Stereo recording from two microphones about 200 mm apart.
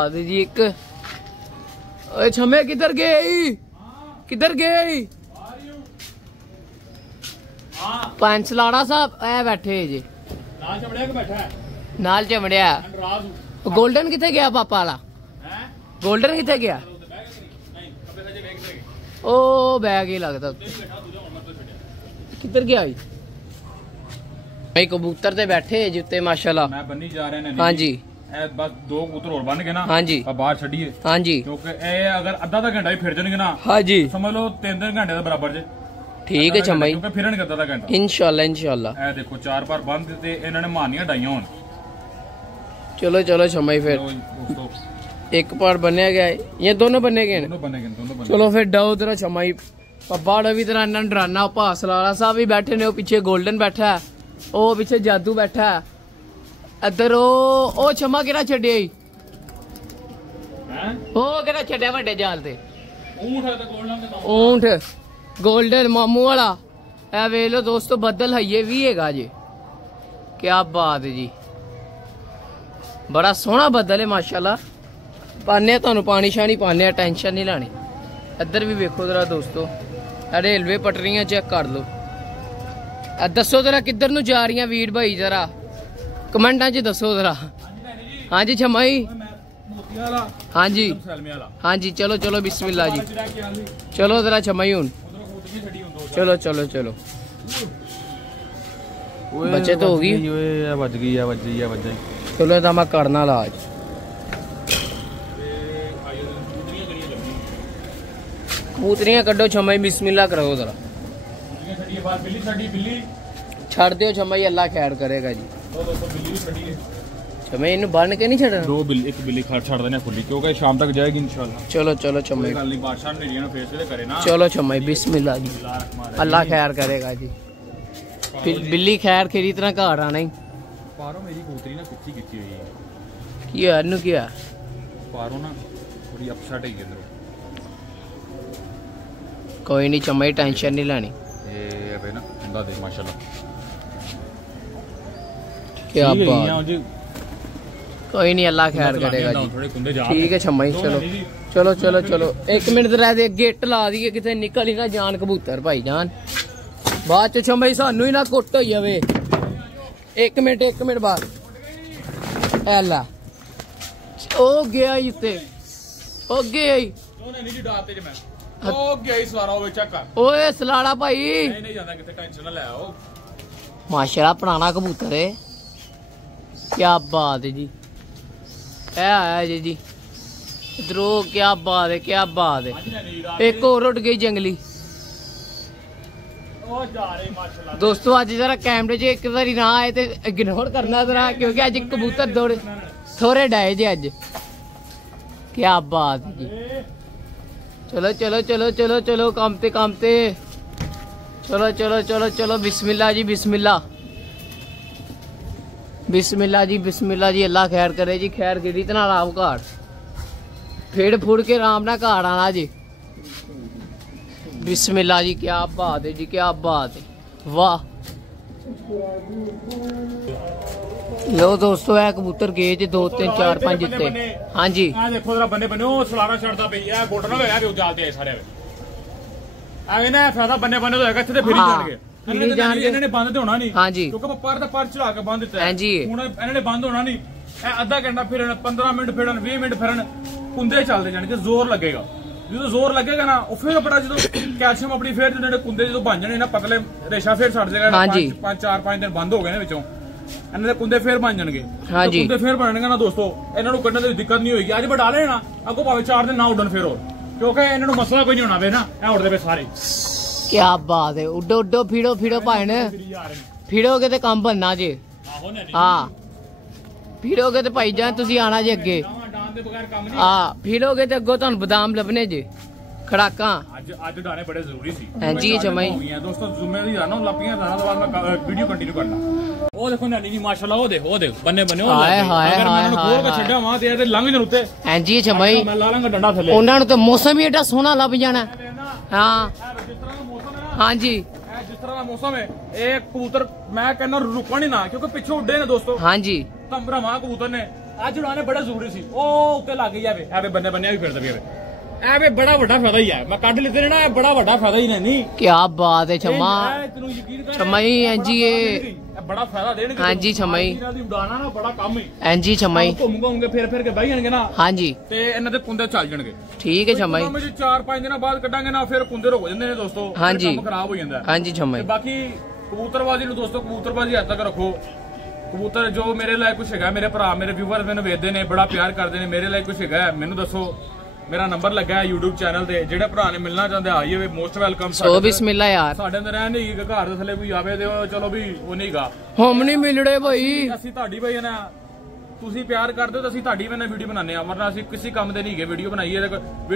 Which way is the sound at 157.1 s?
20° right (ahead or behind).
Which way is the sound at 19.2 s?
5° right (ahead or behind).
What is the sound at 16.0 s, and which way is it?
Speech, 10° right (ahead or behind).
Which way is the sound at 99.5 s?
Centre (ahead or behind).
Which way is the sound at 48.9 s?
15° right (ahead or behind).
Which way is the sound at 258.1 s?
75° right (ahead or behind).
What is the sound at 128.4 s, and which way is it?
Speech, 5° right (ahead or behind).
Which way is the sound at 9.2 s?
15° left (ahead or behind).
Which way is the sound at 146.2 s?
20° left (ahead or behind).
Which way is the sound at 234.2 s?
15° right (ahead or behind).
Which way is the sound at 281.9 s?
Centre (ahead or behind).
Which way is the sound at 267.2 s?
Centre (ahead or behind).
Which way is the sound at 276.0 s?
15° right (ahead or behind).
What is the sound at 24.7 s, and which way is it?
A man's voice, centre (ahead or behind).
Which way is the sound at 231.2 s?
5° right (ahead or behind).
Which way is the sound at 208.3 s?
Centre (ahead or behind).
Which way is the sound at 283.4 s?
20° left (ahead or behind).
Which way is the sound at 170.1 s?
5° right (ahead or behind).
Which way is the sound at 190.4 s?
15° left (ahead or behind).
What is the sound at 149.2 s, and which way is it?
Speech, 60° right (ahead or behind).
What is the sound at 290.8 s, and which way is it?
Speech, 5° right (ahead or behind).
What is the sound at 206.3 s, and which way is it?
A man's voice, 20° left (ahead or behind).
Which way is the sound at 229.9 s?
20° left (ahead or behind).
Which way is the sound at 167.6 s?
60° left (ahead or behind).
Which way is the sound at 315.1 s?
15° left (ahead or behind).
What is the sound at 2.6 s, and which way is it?
Speech, 10° right (ahead or behind).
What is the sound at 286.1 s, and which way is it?
A man's voice, 20° right (ahead or behind).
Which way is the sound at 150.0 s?
15° right (ahead or behind).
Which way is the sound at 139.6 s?
Centre (ahead or behind).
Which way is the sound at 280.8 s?
50° left (ahead or behind).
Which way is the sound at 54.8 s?
15° left (ahead or behind).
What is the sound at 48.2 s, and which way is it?
Speech, 25° right (ahead or behind).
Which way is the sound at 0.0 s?
15° left (ahead or behind).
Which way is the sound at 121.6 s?
Centre (ahead or behind).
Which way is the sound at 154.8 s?
10° left (ahead or behind).